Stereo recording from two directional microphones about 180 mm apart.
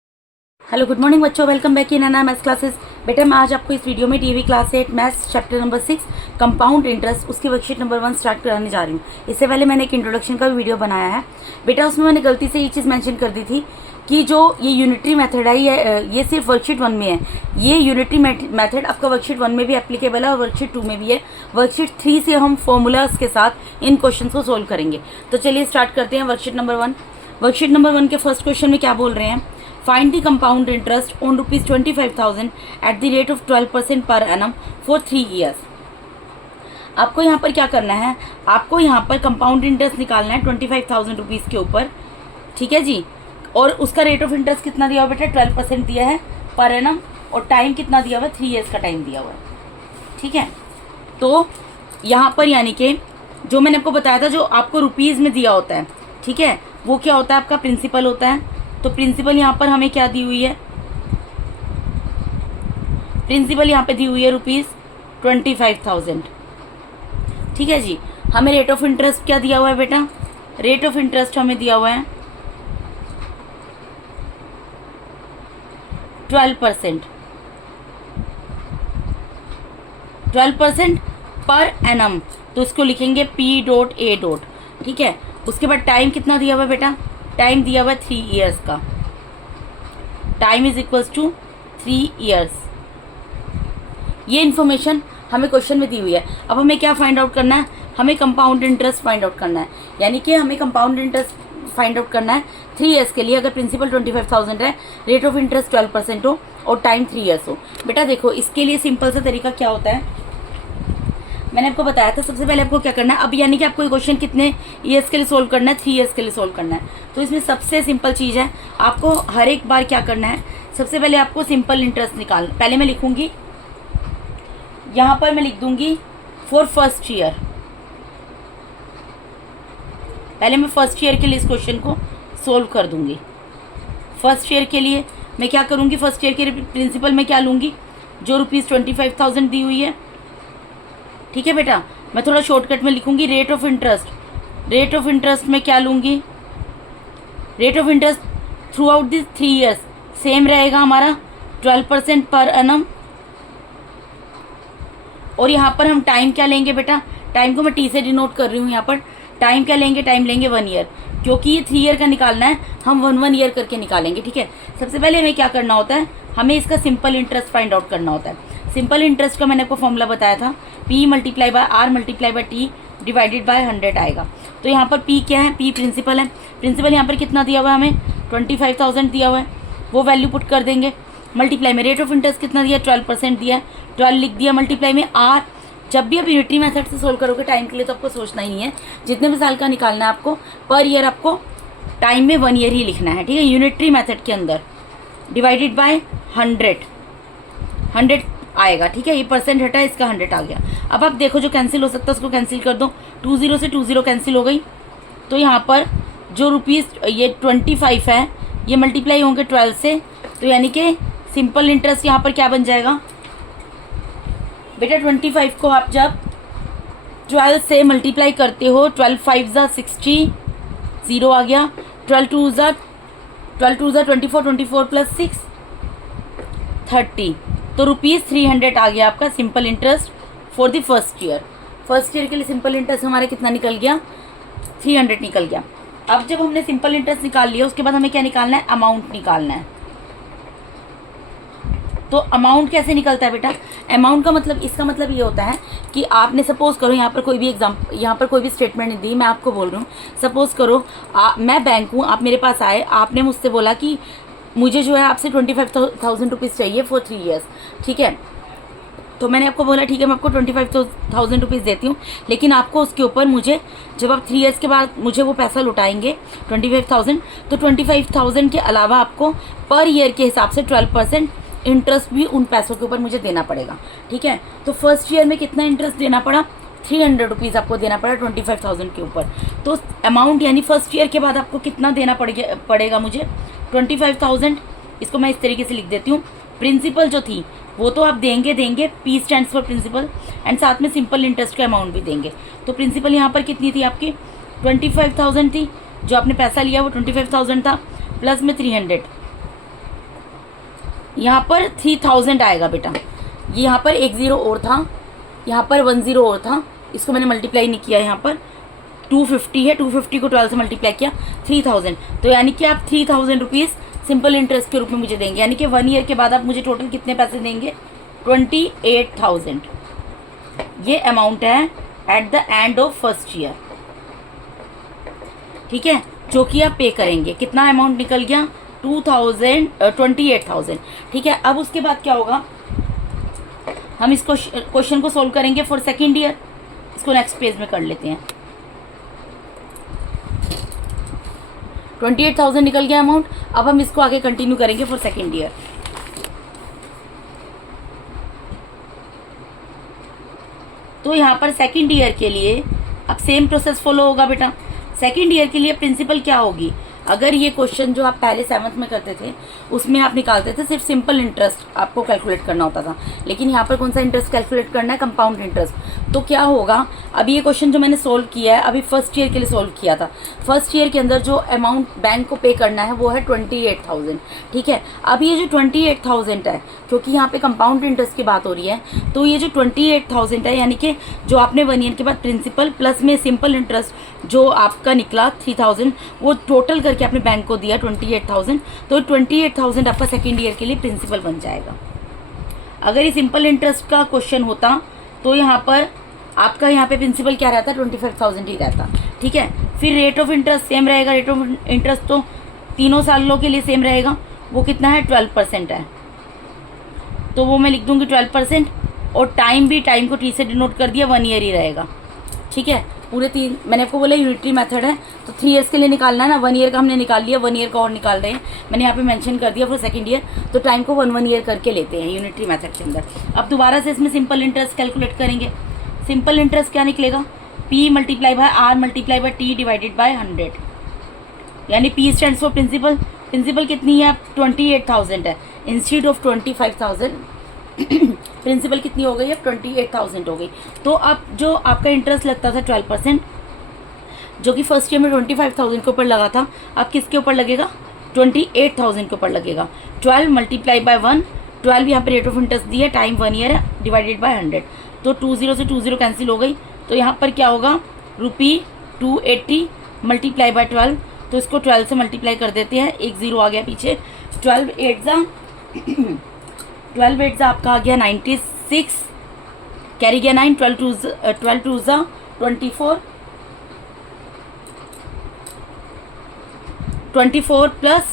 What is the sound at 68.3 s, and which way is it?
A woman's voice, 25° left (ahead or behind).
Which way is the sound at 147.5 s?
35° left (ahead or behind).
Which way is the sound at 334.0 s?
40° left (ahead or behind).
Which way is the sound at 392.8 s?
40° left (ahead or behind).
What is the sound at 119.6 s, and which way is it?
A woman's voice, 45° left (ahead or behind).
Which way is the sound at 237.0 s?
40° left (ahead or behind).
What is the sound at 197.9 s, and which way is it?
A woman's voice, 35° left (ahead or behind).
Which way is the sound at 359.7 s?
35° left (ahead or behind).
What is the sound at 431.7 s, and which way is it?
A woman's voice, 40° left (ahead or behind).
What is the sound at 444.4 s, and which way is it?
A woman's voice, 40° left (ahead or behind).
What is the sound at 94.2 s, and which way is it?
A woman's voice, 35° left (ahead or behind).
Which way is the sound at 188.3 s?
Centre (ahead or behind).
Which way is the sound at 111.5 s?
30° left (ahead or behind).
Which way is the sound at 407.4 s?
40° left (ahead or behind).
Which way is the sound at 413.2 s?
20° left (ahead or behind).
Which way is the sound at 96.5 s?
35° left (ahead or behind).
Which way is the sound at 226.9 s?
30° left (ahead or behind).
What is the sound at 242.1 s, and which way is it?
A woman's voice, 40° left (ahead or behind).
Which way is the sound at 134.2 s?
35° left (ahead or behind).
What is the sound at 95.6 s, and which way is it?
A woman's voice, 15° left (ahead or behind).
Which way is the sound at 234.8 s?
40° left (ahead or behind).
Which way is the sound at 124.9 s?
35° left (ahead or behind).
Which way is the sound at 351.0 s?
40° left (ahead or behind).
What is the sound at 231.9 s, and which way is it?
A woman's voice, 15° left (ahead or behind).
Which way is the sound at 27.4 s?
35° left (ahead or behind).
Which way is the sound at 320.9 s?
40° left (ahead or behind).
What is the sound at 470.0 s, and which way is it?
A woman's voice, 35° left (ahead or behind).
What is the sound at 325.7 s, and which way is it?
A woman's voice, 40° left (ahead or behind).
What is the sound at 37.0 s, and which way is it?
A woman's voice, 25° left (ahead or behind).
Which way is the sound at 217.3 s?
30° left (ahead or behind).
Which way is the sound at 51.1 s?
25° left (ahead or behind).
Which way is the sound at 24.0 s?
10° left (ahead or behind).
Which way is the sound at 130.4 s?
40° left (ahead or behind).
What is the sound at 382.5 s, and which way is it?
Speech, 35° left (ahead or behind).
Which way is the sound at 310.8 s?
35° left (ahead or behind).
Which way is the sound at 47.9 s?
50° left (ahead or behind).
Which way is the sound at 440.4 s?
40° left (ahead or behind).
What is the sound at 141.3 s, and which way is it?
A woman's voice, 40° left (ahead or behind).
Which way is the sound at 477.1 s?
35° left (ahead or behind).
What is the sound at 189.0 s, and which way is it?
A woman's voice, 20° left (ahead or behind).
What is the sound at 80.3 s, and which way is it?
A woman's voice, 35° left (ahead or behind).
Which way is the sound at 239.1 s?
40° left (ahead or behind).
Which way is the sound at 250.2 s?
35° left (ahead or behind).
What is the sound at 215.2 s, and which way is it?
A woman's voice, 30° left (ahead or behind).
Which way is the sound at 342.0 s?
25° left (ahead or behind).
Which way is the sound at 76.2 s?
35° left (ahead or behind).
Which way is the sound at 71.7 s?
35° left (ahead or behind).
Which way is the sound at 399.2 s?
45° left (ahead or behind).